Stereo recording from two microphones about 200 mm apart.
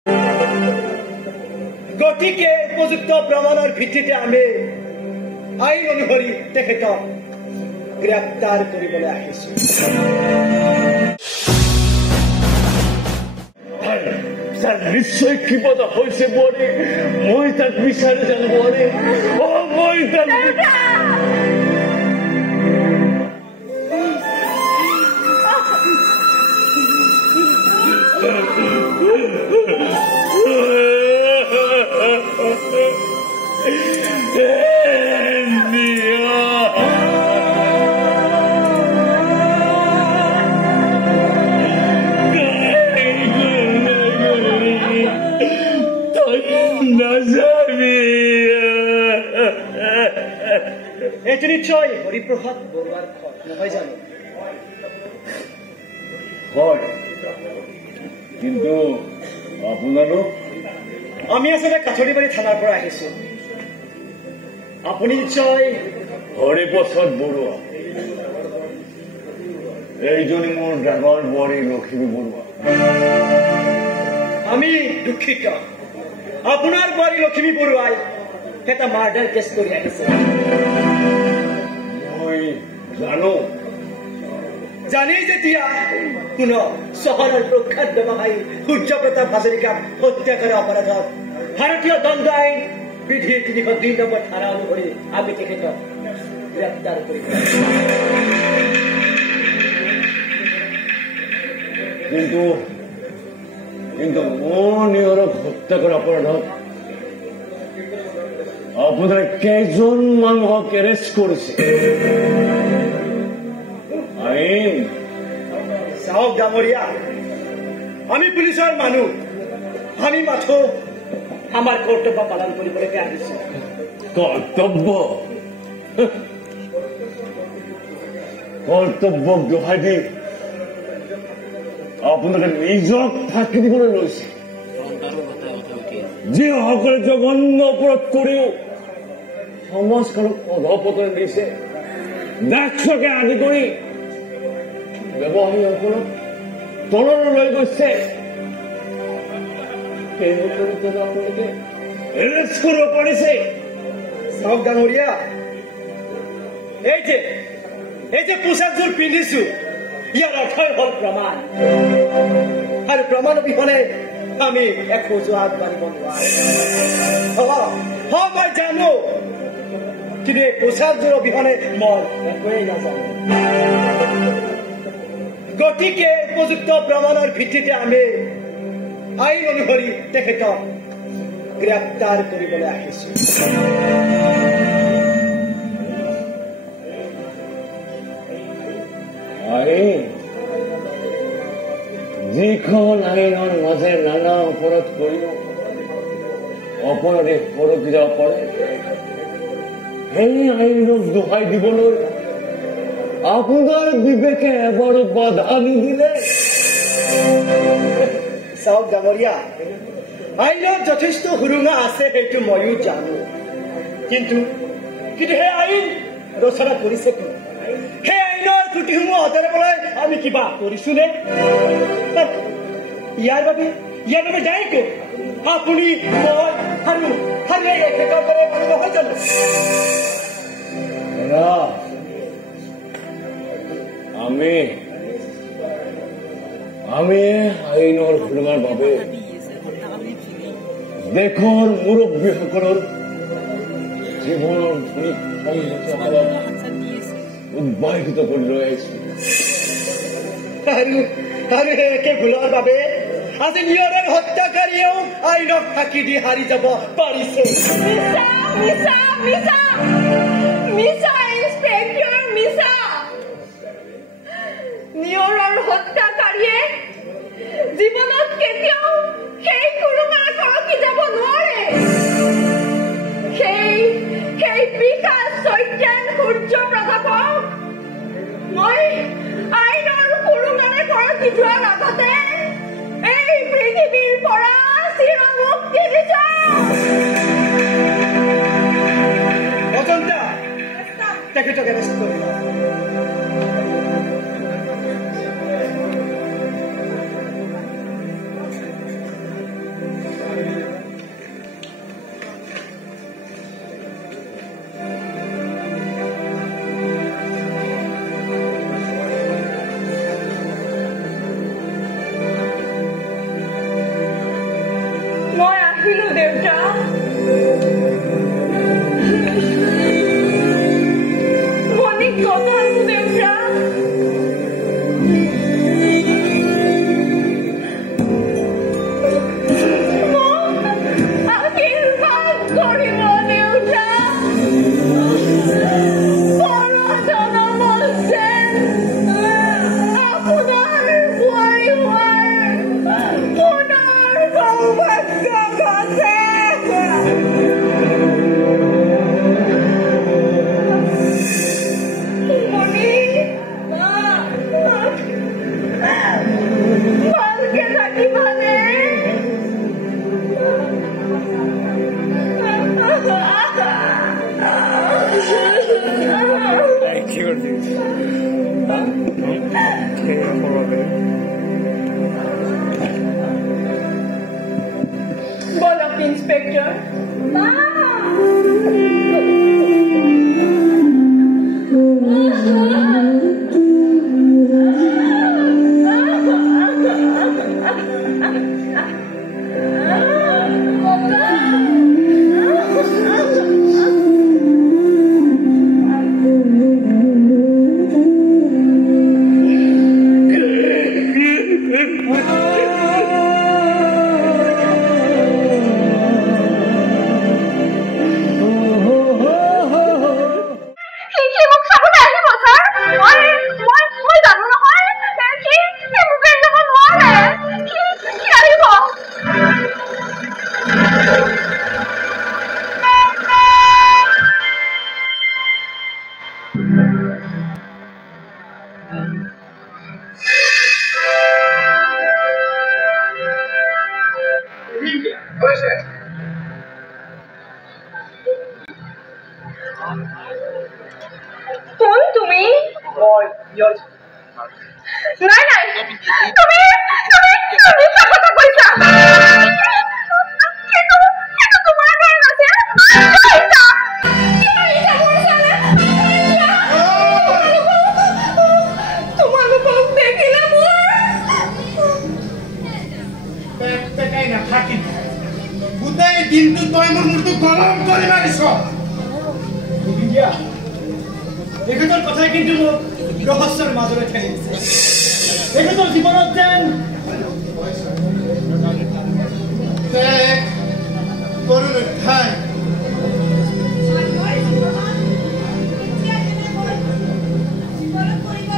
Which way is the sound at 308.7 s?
35° left (ahead or behind).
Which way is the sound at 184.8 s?
30° left (ahead or behind).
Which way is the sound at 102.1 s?
40° left (ahead or behind).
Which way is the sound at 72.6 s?
40° left (ahead or behind).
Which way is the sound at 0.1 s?
35° left (ahead or behind).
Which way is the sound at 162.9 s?
40° left (ahead or behind).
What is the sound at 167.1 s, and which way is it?
A man's voice, 35° left (ahead or behind).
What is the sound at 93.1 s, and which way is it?
A man's voice, 35° left (ahead or behind).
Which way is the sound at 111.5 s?
30° left (ahead or behind).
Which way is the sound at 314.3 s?
35° left (ahead or behind).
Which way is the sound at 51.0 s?
40° left (ahead or behind).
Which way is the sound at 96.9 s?
35° left (ahead or behind).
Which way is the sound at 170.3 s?
40° left (ahead or behind).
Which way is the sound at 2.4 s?
40° left (ahead or behind).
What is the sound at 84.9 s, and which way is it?
A man's voice, 35° left (ahead or behind).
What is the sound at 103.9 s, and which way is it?
A man's voice, 30° left (ahead or behind).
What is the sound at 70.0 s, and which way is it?
A man's voice, 35° left (ahead or behind).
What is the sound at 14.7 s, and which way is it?
A man's voice, 35° left (ahead or behind).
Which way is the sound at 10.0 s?
35° left (ahead or behind).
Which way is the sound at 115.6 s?
35° left (ahead or behind).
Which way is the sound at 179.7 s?
40° left (ahead or behind).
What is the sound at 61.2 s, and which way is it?
A man's voice, 35° left (ahead or behind).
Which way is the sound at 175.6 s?
40° left (ahead or behind).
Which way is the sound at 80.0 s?
35° left (ahead or behind).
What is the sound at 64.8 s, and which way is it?
A man's voice, 35° left (ahead or behind).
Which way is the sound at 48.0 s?
40° left (ahead or behind).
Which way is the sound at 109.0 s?
30° left (ahead or behind).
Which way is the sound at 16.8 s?
35° left (ahead or behind).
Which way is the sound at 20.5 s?
35° left (ahead or behind).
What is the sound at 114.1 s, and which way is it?
Speech, 30° left (ahead or behind).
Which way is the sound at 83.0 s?
35° left (ahead or behind).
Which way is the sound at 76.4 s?
35° left (ahead or behind).